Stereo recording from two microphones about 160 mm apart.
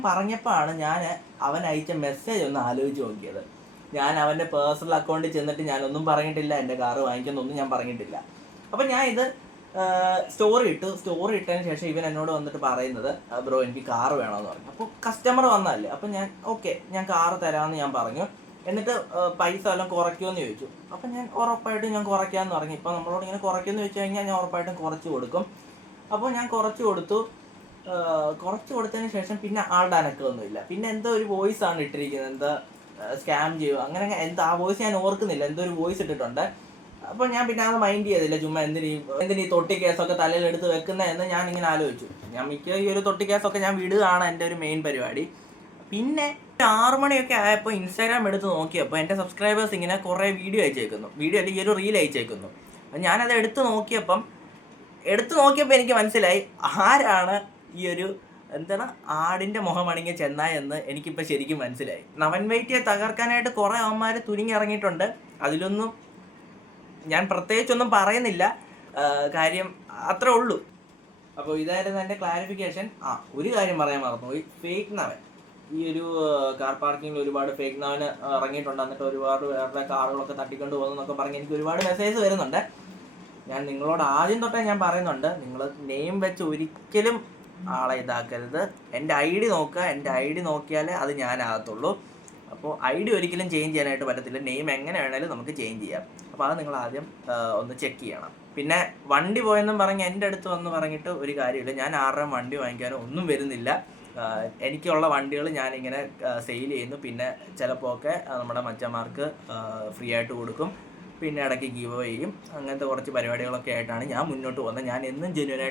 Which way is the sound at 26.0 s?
15° right (ahead or behind).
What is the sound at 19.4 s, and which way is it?
Speech, 15° right (ahead or behind).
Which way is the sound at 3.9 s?
15° right (ahead or behind).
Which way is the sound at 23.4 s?
15° right (ahead or behind).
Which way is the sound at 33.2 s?
15° right (ahead or behind).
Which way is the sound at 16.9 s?
15° right (ahead or behind).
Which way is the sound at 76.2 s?
10° right (ahead or behind).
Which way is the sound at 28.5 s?
15° right (ahead or behind).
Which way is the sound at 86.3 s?
25° right (ahead or behind).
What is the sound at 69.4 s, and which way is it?
A man's voice, 15° right (ahead or behind).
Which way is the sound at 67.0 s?
15° right (ahead or behind).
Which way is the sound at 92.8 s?
15° right (ahead or behind).